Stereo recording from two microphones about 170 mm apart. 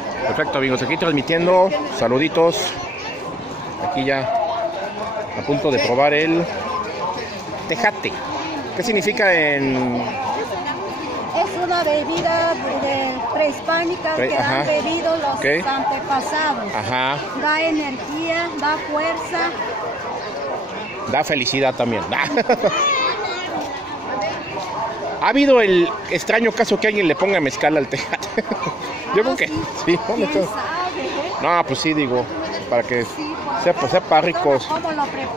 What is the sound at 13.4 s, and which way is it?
A woman's voice, 15° right (ahead or behind).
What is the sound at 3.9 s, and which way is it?
Speech, 5° left (ahead or behind).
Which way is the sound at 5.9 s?
10° left (ahead or behind).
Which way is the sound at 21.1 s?
15° right (ahead or behind).